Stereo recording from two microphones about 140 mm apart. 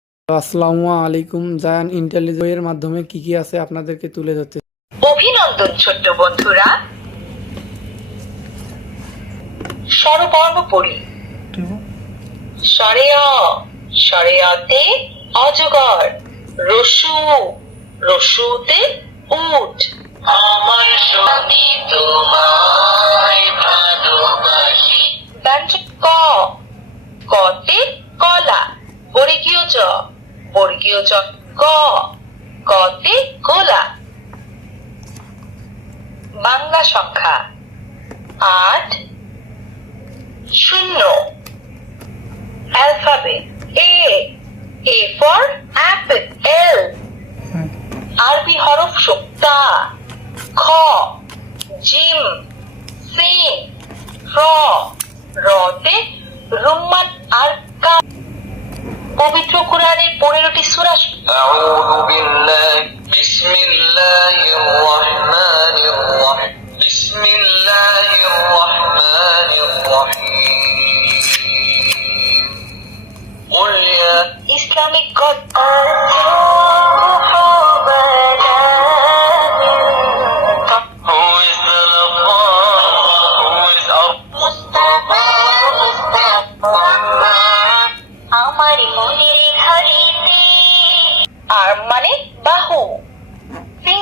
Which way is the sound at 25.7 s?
30° right (ahead or behind).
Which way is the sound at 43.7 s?
20° right (ahead or behind).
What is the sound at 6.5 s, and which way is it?
Speech, 25° right (ahead or behind).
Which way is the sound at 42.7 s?
20° right (ahead or behind).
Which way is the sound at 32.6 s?
25° right (ahead or behind).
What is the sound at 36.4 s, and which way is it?
Telephone, 25° right (ahead or behind).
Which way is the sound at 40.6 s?
25° right (ahead or behind).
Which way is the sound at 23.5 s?
30° right (ahead or behind).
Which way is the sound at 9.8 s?
30° right (ahead or behind).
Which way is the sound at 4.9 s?
30° right (ahead or behind).